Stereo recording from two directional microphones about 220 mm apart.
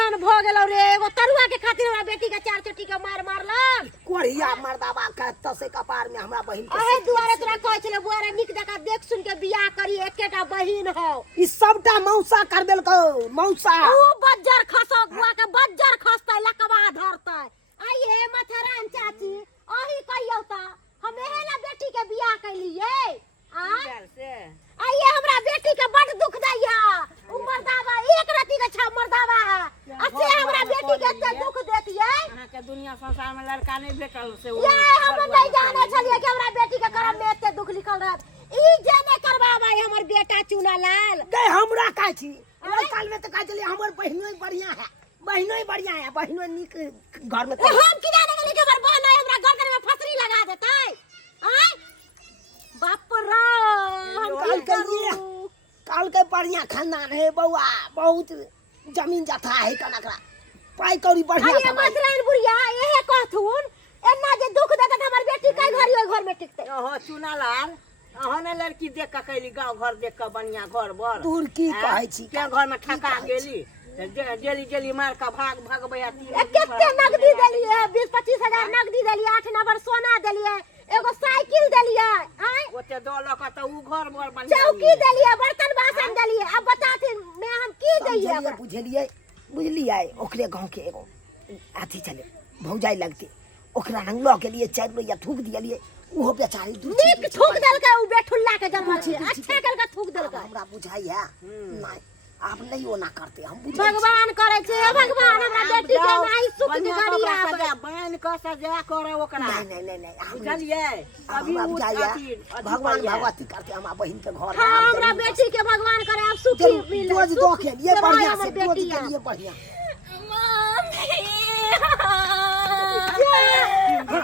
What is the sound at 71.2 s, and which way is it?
Speech, 15° right (ahead or behind).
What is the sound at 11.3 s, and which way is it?
A woman's voice, 10° right (ahead or behind).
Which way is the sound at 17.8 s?
20° left (ahead or behind).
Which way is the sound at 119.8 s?
30° right (ahead or behind).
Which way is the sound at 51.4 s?
25° left (ahead or behind).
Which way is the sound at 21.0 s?
Centre (ahead or behind).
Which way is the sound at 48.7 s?
20° left (ahead or behind).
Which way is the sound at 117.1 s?
15° right (ahead or behind).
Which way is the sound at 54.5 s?
15° right (ahead or behind).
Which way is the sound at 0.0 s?
Centre (ahead or behind).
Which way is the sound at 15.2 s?
20° left (ahead or behind).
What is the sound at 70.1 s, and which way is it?
Speech, 10° right (ahead or behind).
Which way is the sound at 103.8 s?
5° left (ahead or behind).